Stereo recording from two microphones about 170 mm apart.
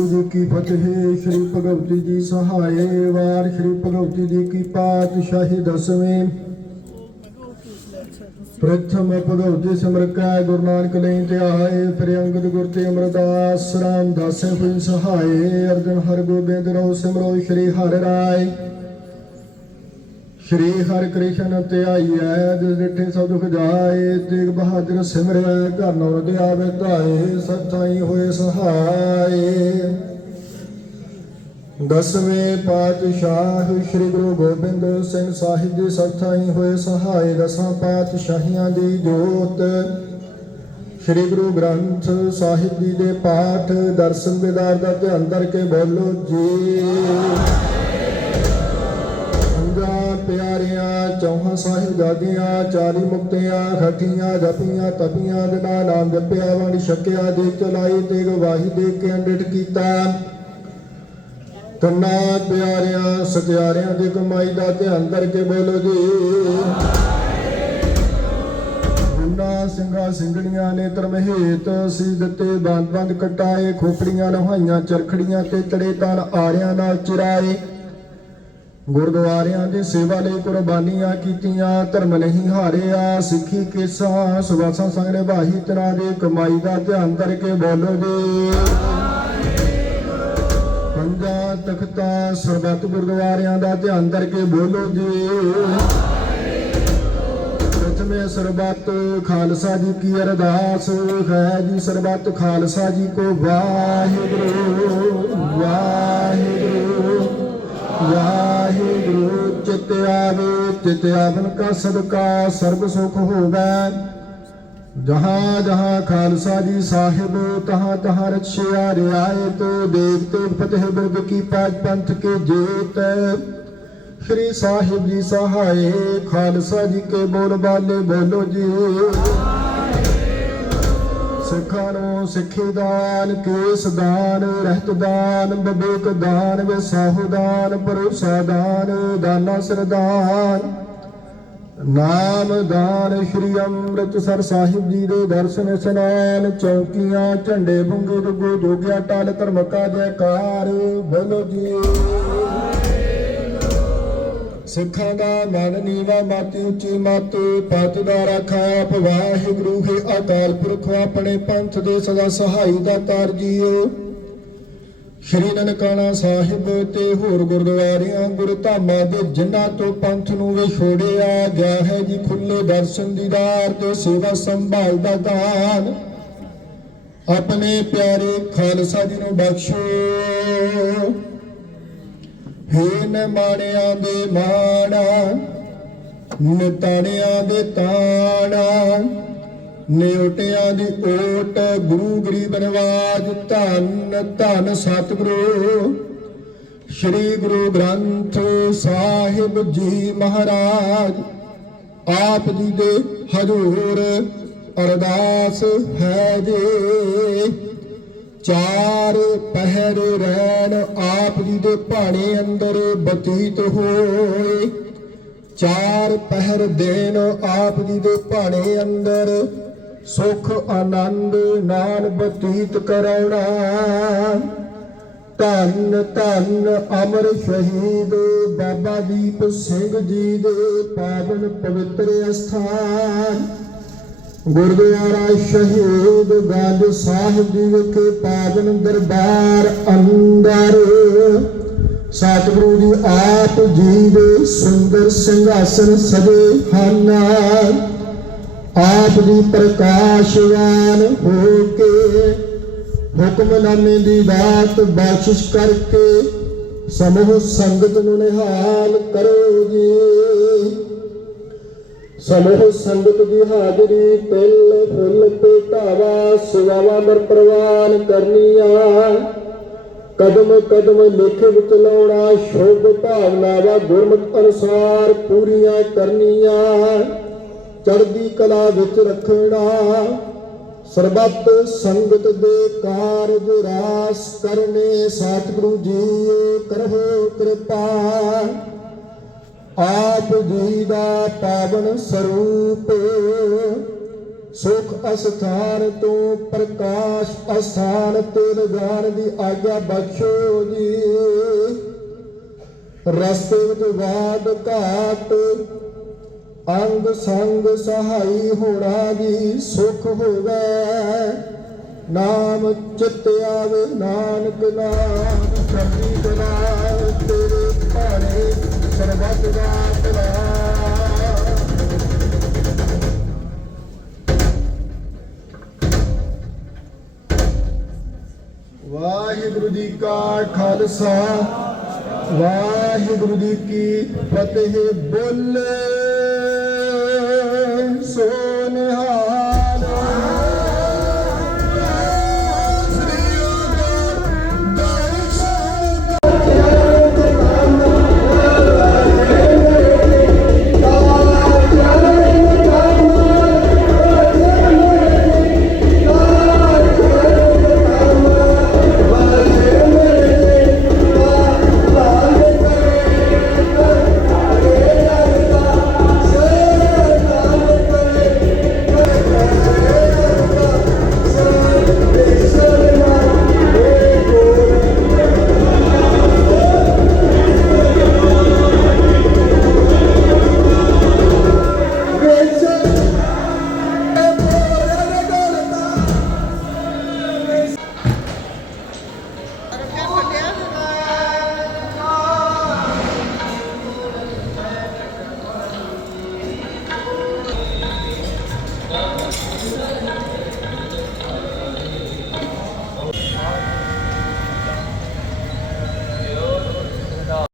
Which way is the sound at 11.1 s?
5° right (ahead or behind).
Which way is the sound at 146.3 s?
Centre (ahead or behind).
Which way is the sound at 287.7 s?
25° left (ahead or behind).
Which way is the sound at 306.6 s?
25° left (ahead or behind).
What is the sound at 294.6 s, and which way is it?
Music, 25° left (ahead or behind).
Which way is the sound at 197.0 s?
55° left (ahead or behind).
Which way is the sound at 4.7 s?
20° right (ahead or behind).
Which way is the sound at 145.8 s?
5° right (ahead or behind).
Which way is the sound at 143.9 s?
20° right (ahead or behind).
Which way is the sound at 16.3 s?
5° right (ahead or behind).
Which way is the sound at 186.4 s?
55° left (ahead or behind).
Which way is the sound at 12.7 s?
10° right (ahead or behind).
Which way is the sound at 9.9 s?
15° right (ahead or behind).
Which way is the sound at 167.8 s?
65° left (ahead or behind).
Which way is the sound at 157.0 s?
60° left (ahead or behind).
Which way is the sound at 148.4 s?
10° left (ahead or behind).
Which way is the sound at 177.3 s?
60° left (ahead or behind).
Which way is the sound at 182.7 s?
60° left (ahead or behind).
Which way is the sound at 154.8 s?
65° left (ahead or behind).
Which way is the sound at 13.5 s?
Centre (ahead or behind).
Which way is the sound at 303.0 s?
25° left (ahead or behind).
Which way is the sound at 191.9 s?
60° left (ahead or behind).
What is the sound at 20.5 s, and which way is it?
A man's voice, 5° right (ahead or behind).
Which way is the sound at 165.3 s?
60° left (ahead or behind).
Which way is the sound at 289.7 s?
25° left (ahead or behind).